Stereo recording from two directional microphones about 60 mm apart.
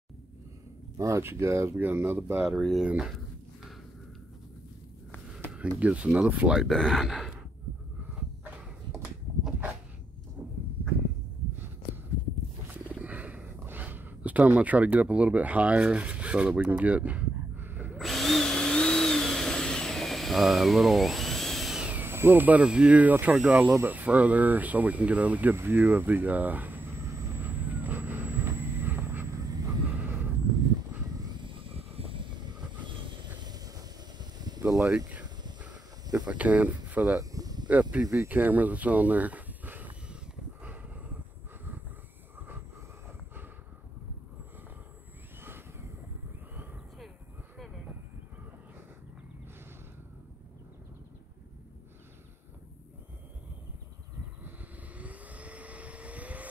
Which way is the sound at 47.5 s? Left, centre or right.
Centre.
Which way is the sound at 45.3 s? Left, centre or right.
Right.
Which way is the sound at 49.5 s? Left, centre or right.
Right.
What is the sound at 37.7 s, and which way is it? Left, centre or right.
Speech, right.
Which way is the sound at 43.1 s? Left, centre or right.
Right.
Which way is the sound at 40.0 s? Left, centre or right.
Centre.